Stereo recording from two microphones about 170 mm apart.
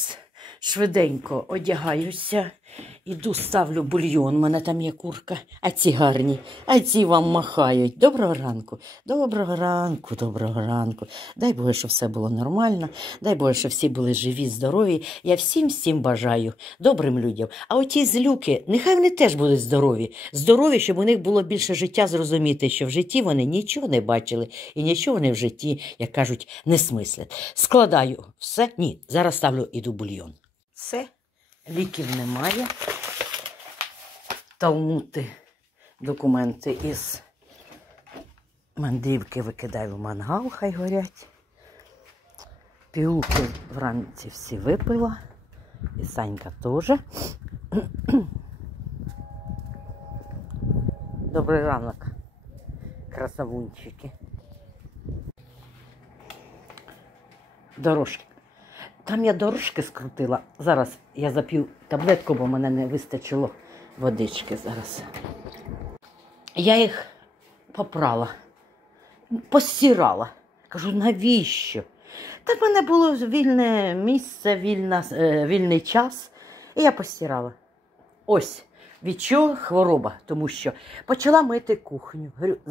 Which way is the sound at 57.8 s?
15° right (ahead or behind).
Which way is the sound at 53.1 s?
5° right (ahead or behind).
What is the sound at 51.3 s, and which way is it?
Speech, 10° right (ahead or behind).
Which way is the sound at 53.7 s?
5° right (ahead or behind).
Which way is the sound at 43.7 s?
15° right (ahead or behind).